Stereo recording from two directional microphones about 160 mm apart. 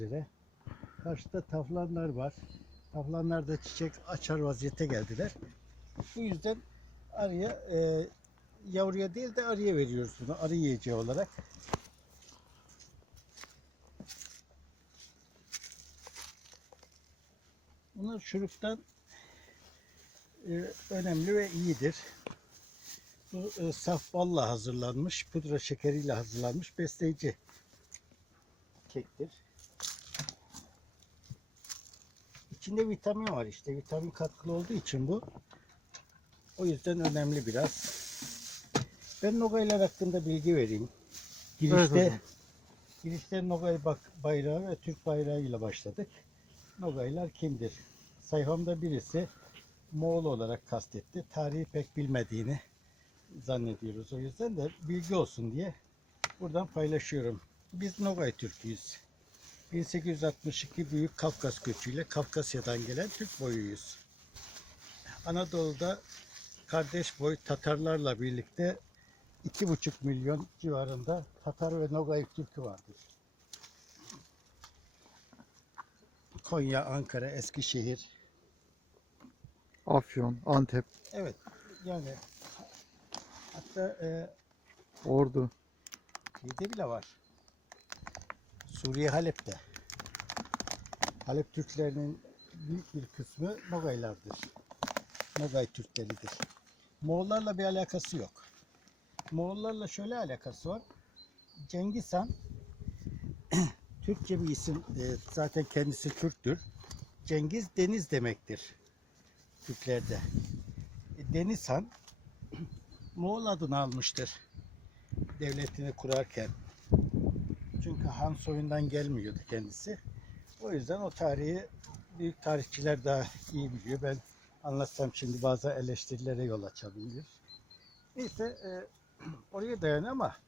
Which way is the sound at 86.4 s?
15° left (ahead or behind).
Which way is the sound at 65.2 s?
Centre (ahead or behind).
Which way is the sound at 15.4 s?
10° left (ahead or behind).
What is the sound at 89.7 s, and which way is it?
Typing, 10° left (ahead or behind).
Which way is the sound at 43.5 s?
5° right (ahead or behind).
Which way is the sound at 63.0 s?
10° right (ahead or behind).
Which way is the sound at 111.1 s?
5° left (ahead or behind).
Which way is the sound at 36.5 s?
5° right (ahead or behind).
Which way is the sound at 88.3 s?
10° left (ahead or behind).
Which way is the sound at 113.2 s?
20° right (ahead or behind).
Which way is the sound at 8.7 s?
25° right (ahead or behind).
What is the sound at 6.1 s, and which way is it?
Speech, 25° right (ahead or behind).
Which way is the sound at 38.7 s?
20° right (ahead or behind).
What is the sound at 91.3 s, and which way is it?
Speech, 20° right (ahead or behind).